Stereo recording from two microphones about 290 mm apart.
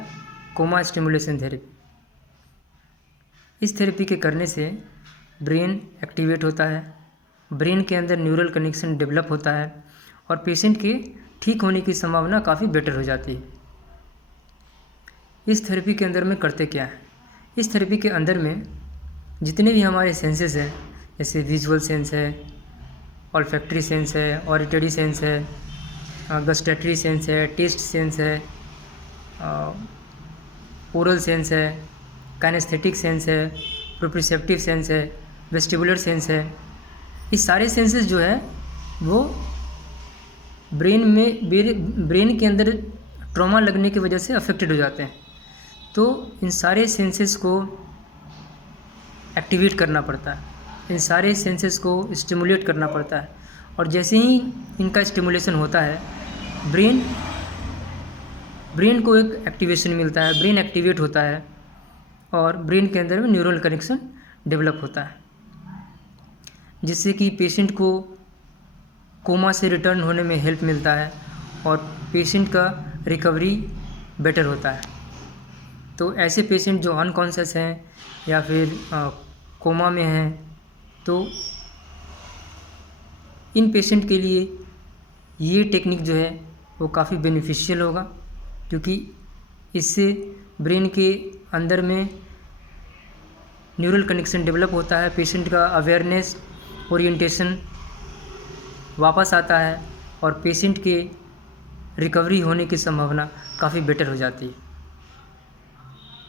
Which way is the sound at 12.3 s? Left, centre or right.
Centre.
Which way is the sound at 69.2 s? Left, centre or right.
Centre.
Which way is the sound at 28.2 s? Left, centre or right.
Left.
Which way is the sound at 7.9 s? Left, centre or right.
Centre.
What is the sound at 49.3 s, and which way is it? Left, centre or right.
Speech, centre.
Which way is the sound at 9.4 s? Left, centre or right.
Centre.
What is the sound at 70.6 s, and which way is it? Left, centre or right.
Speech, left.